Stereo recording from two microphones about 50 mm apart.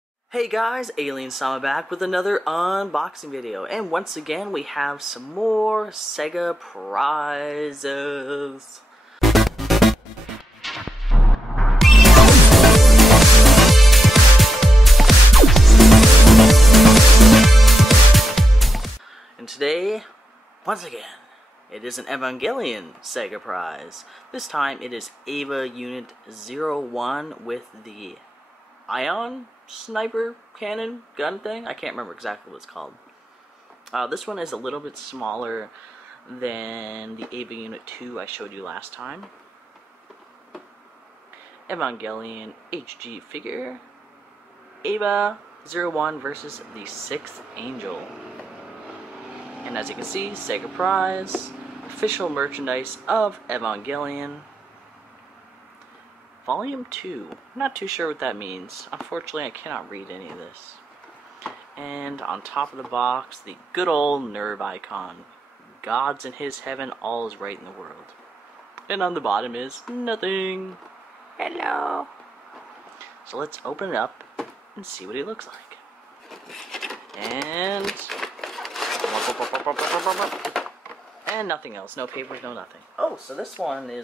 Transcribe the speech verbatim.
Hey guys, Alien Sama back with another unboxing video, and once again we have some more Sega prizes. And today, once again, it is an Evangelion Sega prize. This time it is Eva Unit zero one with the Ion Sniper Cannon gun thing. I can't remember exactly what it's called. Uh, this one is a little bit smaller than the Eva Unit two I showed you last time. Evangelion H G figure. Eva zero one versus the Sixth Angel. And as you can see, Sega prize, official merchandise of Evangelion. Volume two. I'm not too sure what that means. Unfortunately, I cannot read any of this. And on top of the box, the good old Nerve icon. God's in his heaven, all is right in the world. And on the bottom is nothing. Hello. So let's open it up and see what he looks like. And... And nothing else. No papers, no nothing. Oh, so this one is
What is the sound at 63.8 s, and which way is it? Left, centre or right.
Speech, centre.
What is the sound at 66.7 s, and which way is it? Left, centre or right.
Speech, right.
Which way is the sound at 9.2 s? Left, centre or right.
Centre.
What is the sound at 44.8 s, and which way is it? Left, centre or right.
Speech, right.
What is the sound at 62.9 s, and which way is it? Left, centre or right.
Speech, right.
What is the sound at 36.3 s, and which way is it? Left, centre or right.
Mantra, right.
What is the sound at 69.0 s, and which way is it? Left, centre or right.
Speech, centre.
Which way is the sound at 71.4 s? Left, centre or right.
Centre.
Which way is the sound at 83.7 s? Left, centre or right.
Centre.